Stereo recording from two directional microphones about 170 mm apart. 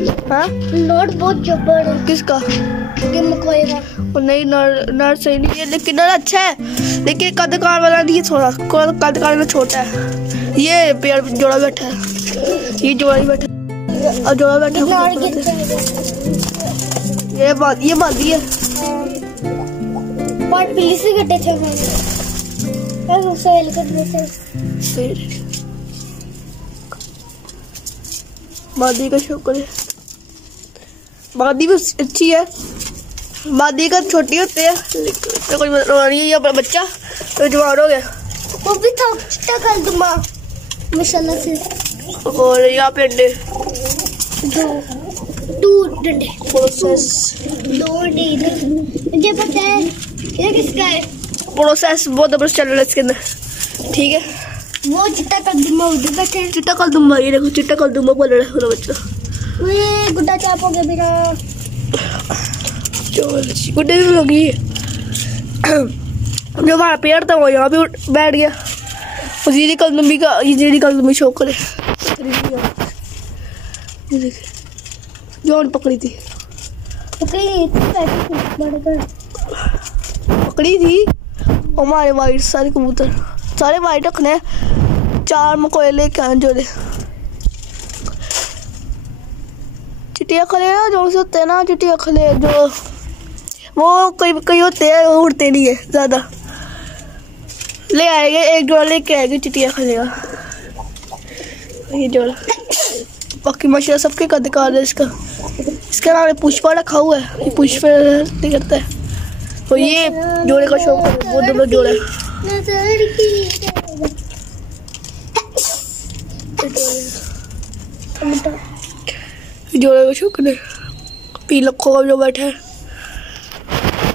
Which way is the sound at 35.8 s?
20° left (ahead or behind).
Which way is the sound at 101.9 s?
5° right (ahead or behind).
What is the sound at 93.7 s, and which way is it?
Speech, 15° left (ahead or behind).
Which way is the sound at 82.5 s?
20° left (ahead or behind).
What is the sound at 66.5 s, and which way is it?
Speech, 15° left (ahead or behind).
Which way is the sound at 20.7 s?
35° right (ahead or behind).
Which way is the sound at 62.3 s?
35° right (ahead or behind).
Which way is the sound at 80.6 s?
10° left (ahead or behind).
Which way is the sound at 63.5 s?
Centre (ahead or behind).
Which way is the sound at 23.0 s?
40° right (ahead or behind).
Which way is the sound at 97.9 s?
5° left (ahead or behind).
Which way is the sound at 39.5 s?
15° right (ahead or behind).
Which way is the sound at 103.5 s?
Centre (ahead or behind).